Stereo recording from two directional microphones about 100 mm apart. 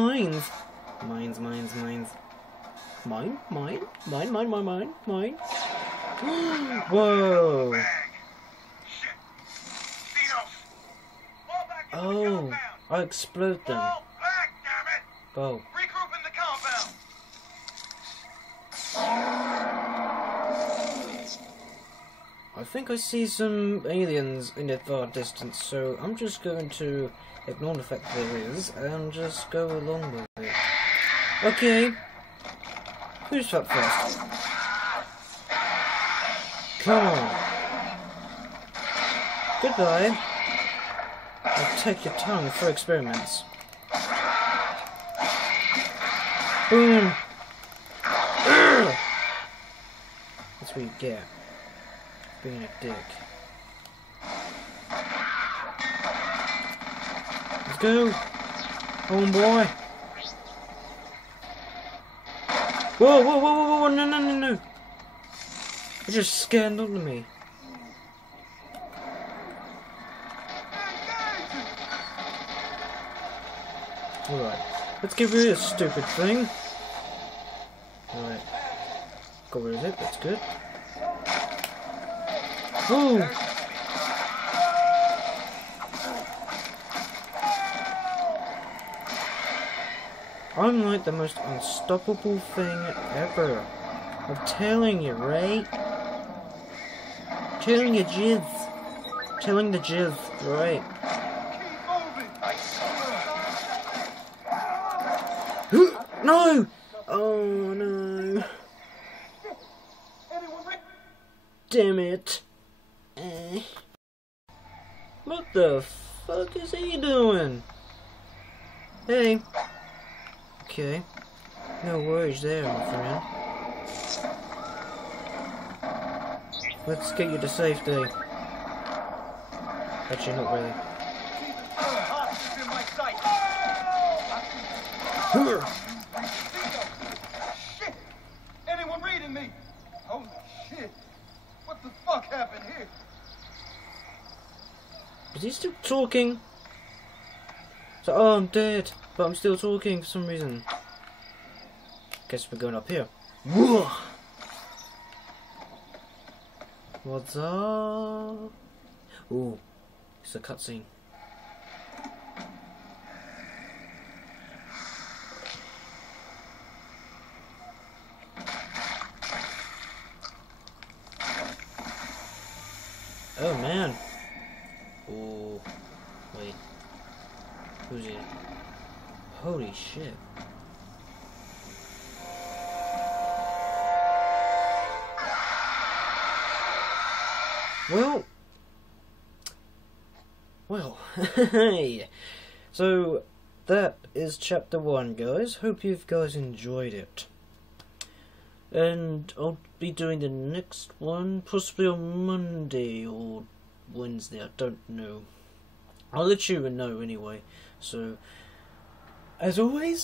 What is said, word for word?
Mines. Mines, mines, mines. Mine, mine, mine, mine, mine, mine, mine. Whoa. Oh, I explode them. Go. Regroup in the compound. I think I see some aliens in the far distance, so I'm just going to ignore the fact there is and just go along with it. Okay. Who's up first? Come on. Goodbye. I'll take your tongue for experiments. Boom. That's what you get. Being a dick. Let's go. Home boy. Whoa, whoa, whoa, whoa, whoa, no, no, no, no. It just scanned onto me. Alright, let's get rid of this stupid thing. Alright. Got rid of it, that's good. Ooh! I'm like the most unstoppable thing ever. I'm telling you, right? Telling you jizz. Telling the jizz, right? No! Oh no. Damn it. Eh. What the fuck is he doing? Hey. Okay. No worries there, my friend. Let's get you to safety. Actually, not really. Shit! Anyone reading me? Holy shit! What the fuck happened here? Is he still talking? So, oh, I'm dead, but I'm still talking for some reason. Guess we're going up here. Whoa! What's up? Ooh, it's a cutscene. Oh man. Oh, wait. Who's it? Holy shit. Well. Well. Hey. So, that is chapter one, guys. Hope you guys enjoyed it. And I'll be doing the next one possibly on Monday or Wednesday, I don't know. I'll let you know anyway. So, as always,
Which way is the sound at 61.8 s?
10° left (ahead or behind).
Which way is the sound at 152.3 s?
5° right (ahead or behind).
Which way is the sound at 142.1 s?
15° left (ahead or behind).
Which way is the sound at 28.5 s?
10° right (ahead or behind).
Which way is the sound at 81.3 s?
20° left (ahead or behind).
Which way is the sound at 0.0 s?
5° right (ahead or behind).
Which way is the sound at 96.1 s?
20° left (ahead or behind).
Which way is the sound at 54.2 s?
20° left (ahead or behind).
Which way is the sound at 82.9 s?
Centre (ahead or behind).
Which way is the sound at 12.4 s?
15° left (ahead or behind).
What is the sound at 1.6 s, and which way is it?
Speech, 15° left (ahead or behind).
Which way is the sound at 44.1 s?
10° left (ahead or behind).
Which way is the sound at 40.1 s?
15° left (ahead or behind).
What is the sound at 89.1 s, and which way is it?
Music, 15° left (ahead or behind).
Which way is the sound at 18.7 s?
15° left (ahead or behind).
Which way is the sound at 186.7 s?
15° left (ahead or behind).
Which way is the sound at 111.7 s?
5° right (ahead or behind).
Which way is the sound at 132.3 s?
10° left (ahead or behind).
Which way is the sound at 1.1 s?
5° right (ahead or behind).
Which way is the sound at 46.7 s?
10° left (ahead or behind).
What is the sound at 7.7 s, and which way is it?
Speech, 15° left (ahead or behind).